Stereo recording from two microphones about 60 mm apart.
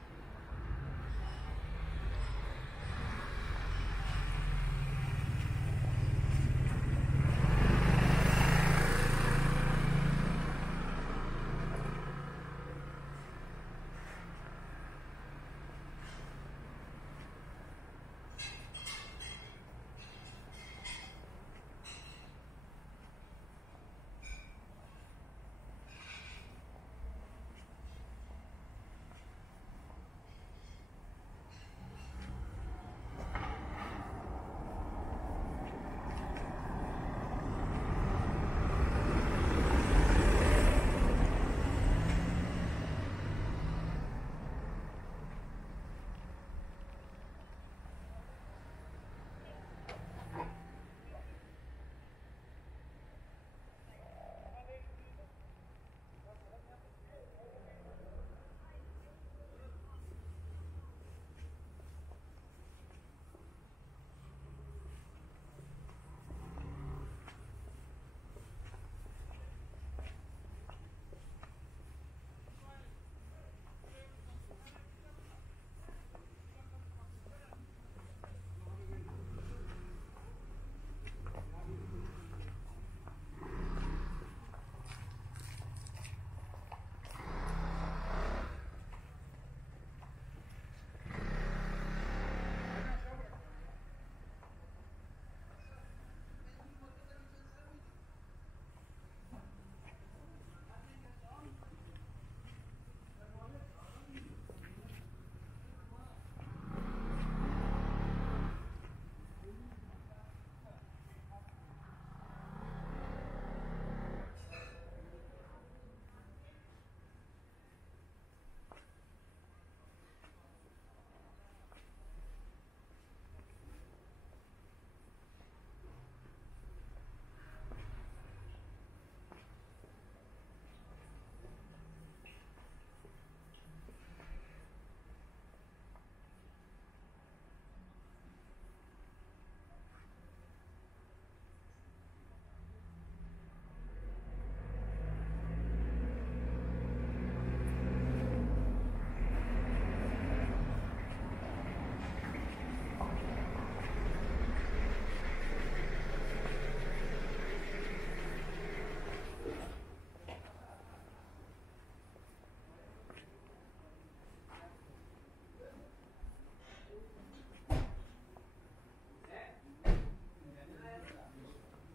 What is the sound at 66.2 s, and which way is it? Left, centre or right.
Vehicle, centre.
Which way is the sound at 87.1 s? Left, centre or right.
Centre.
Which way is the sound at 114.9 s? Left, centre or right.
Centre.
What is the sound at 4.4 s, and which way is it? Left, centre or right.
Vehicle, left.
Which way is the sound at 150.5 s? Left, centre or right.
Centre.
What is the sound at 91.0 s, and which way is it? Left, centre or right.
Vehicle, centre.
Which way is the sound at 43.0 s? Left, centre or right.
Centre.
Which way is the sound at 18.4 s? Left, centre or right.
Left.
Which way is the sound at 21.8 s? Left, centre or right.
Left.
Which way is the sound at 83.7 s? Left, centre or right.
Right.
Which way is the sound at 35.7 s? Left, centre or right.
Centre.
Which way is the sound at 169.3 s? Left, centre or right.
Centre.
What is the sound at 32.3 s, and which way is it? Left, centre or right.
Train, centre.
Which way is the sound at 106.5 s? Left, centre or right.
Centre.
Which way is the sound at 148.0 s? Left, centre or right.
Centre.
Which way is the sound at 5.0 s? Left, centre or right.
Centre.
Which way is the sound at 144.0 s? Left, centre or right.
Centre.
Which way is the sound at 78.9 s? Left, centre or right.
Centre.